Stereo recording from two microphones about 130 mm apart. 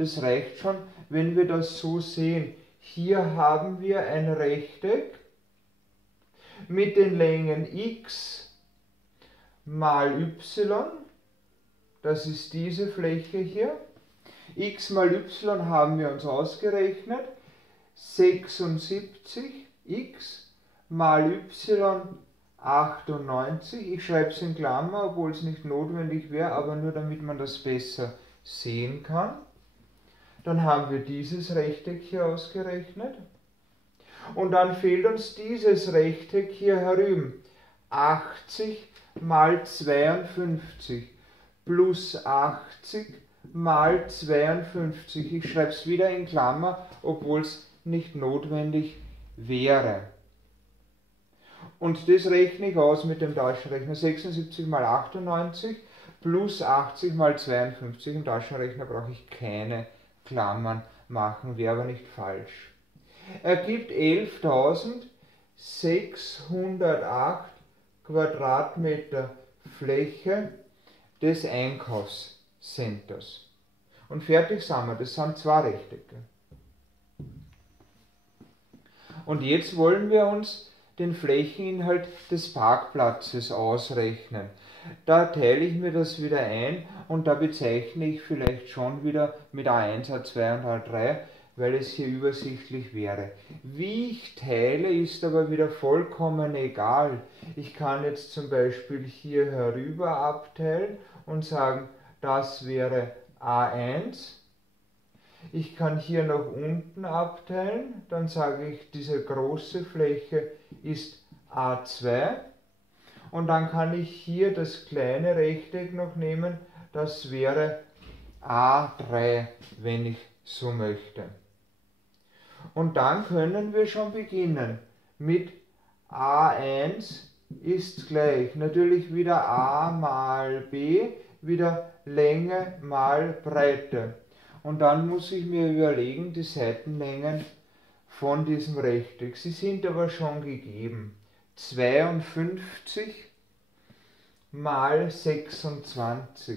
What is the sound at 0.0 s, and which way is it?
Speech, 30° right (ahead or behind).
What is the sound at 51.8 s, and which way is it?
Speech, 45° right (ahead or behind).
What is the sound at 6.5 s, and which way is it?
Speech, 5° left (ahead or behind).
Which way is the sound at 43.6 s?
15° right (ahead or behind).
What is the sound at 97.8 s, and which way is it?
Speech, centre (ahead or behind).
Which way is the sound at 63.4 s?
25° right (ahead or behind).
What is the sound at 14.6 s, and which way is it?
Speech, 30° right (ahead or behind).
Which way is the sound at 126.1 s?
5° right (ahead or behind).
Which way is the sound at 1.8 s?
Centre (ahead or behind).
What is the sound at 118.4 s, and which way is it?
Speech, 15° right (ahead or behind).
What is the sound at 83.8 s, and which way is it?
Speech, 40° right (ahead or behind).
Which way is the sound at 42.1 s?
25° right (ahead or behind).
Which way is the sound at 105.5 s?
Centre (ahead or behind).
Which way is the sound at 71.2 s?
45° right (ahead or behind).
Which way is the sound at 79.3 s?
45° right (ahead or behind).